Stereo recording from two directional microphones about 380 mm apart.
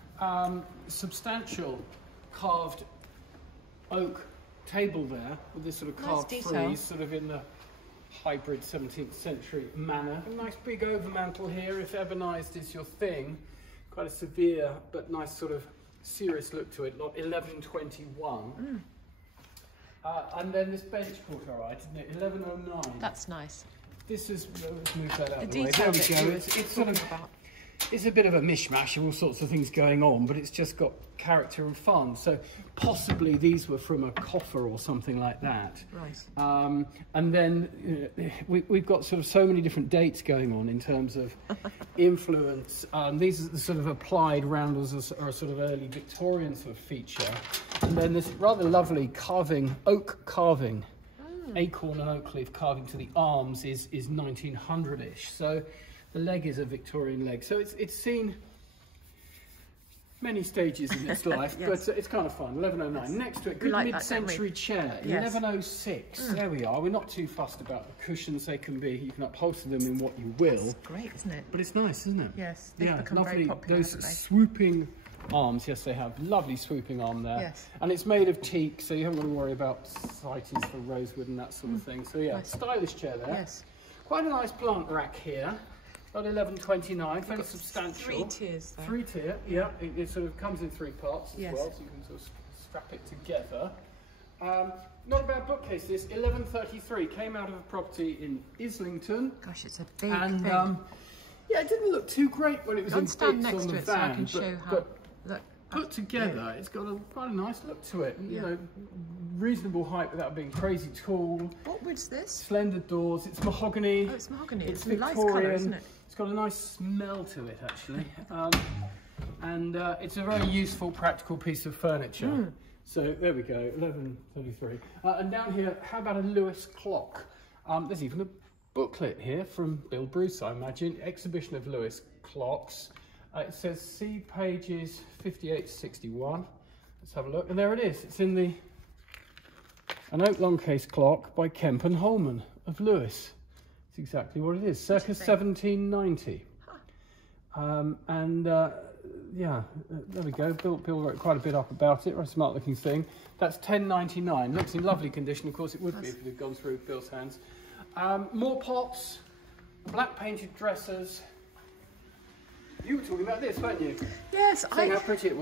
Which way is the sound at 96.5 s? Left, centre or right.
Centre.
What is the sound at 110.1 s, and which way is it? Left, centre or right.
Speech, centre.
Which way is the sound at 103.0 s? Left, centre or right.
Centre.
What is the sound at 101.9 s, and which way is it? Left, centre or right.
Speech, centre.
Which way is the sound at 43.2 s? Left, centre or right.
Centre.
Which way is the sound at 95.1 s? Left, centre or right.
Right.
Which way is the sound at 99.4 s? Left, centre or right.
Centre.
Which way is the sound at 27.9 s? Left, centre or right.
Right.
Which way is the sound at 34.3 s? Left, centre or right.
Right.